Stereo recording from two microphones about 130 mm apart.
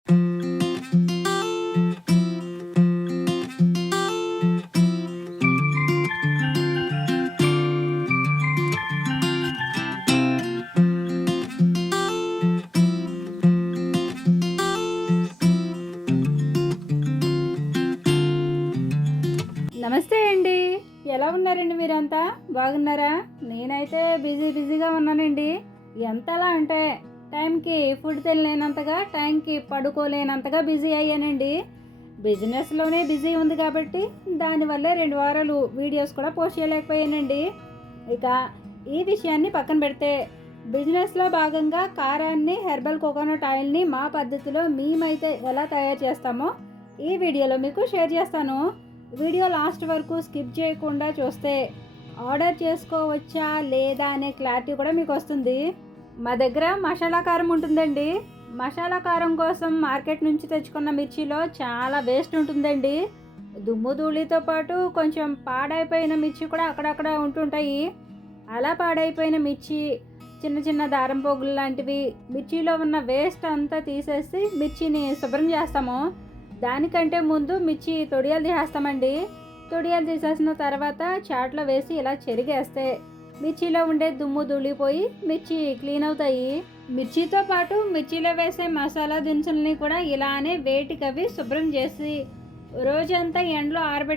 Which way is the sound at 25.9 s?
30° left (ahead or behind).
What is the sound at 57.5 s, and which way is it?
Speech, centre (ahead or behind).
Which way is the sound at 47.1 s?
35° left (ahead or behind).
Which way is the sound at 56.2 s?
10° left (ahead or behind).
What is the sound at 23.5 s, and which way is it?
Speech, 25° left (ahead or behind).